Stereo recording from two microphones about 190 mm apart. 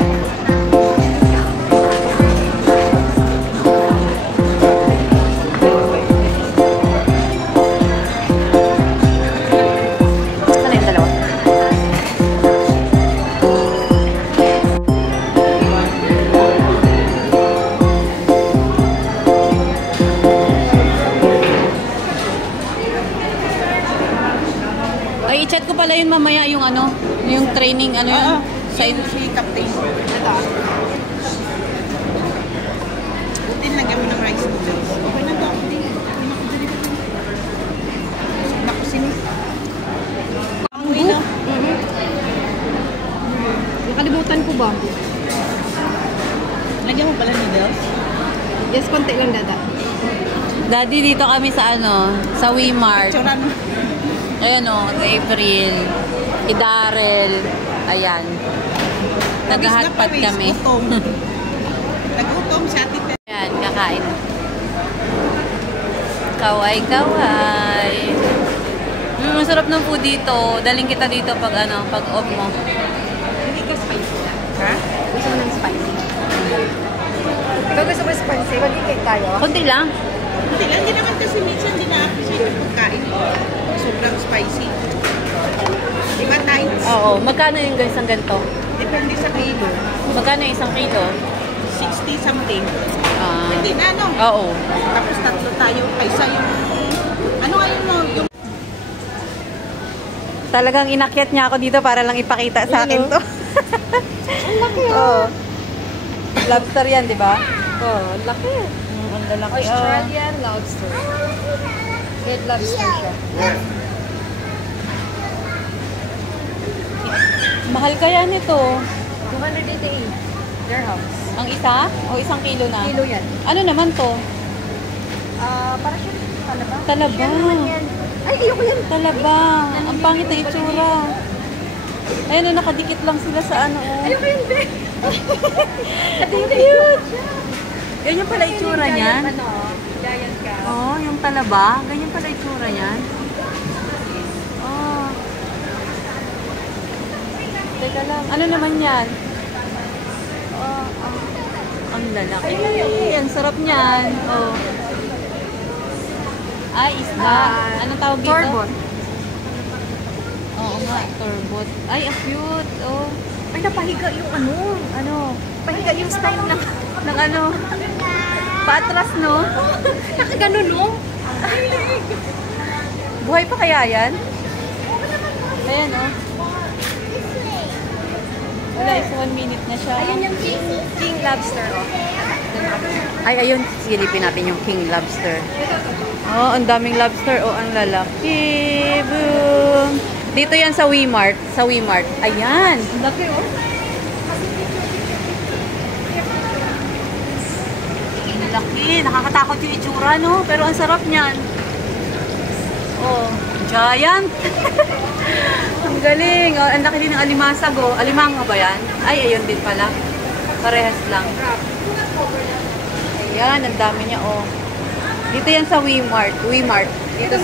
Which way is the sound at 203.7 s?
10° left (ahead or behind).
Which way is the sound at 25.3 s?
35° right (ahead or behind).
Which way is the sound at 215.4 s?
10° left (ahead or behind).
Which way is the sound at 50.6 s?
30° right (ahead or behind).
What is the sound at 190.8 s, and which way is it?
A woman's voice, 5° left (ahead or behind).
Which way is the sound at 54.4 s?
25° right (ahead or behind).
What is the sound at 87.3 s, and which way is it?
A woman's voice, 10° left (ahead or behind).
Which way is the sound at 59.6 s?
30° right (ahead or behind).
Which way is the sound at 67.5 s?
Centre (ahead or behind).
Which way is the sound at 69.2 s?
5° left (ahead or behind).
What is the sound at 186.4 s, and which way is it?
Speech, 5° left (ahead or behind).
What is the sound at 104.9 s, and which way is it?
A woman's voice, 15° left (ahead or behind).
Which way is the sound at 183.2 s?
15° left (ahead or behind).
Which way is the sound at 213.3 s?
10° left (ahead or behind).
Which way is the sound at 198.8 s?
10° left (ahead or behind).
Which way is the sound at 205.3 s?
10° left (ahead or behind).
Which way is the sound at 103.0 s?
5° left (ahead or behind).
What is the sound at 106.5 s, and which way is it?
A woman's voice, 20° left (ahead or behind).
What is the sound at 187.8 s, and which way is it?
Speech, 40° left (ahead or behind).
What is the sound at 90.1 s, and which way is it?
A woman's voice, 10° left (ahead or behind).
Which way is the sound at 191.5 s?
20° left (ahead or behind).